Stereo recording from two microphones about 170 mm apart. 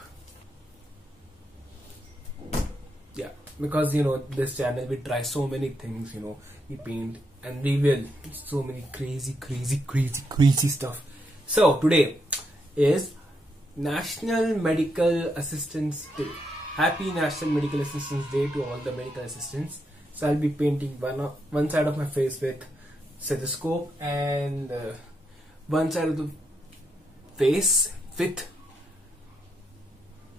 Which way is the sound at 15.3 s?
Centre (ahead or behind).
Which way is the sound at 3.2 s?
10° right (ahead or behind).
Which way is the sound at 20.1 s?
10° right (ahead or behind).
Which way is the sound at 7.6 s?
10° right (ahead or behind).